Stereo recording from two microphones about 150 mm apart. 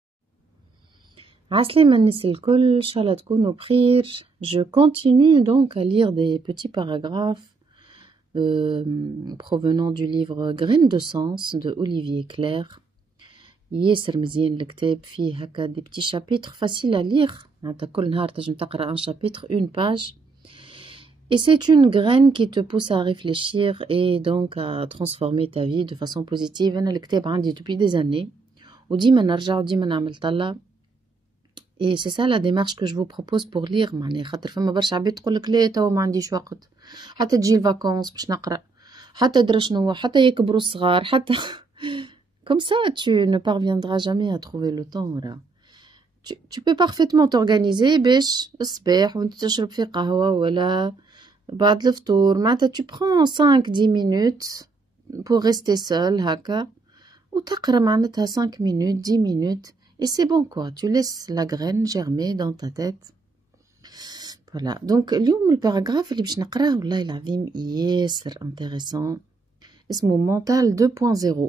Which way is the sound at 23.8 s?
35° right (ahead or behind).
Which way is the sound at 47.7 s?
30° right (ahead or behind).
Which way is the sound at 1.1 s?
35° right (ahead or behind).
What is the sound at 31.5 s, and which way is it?
Speech, 30° right (ahead or behind).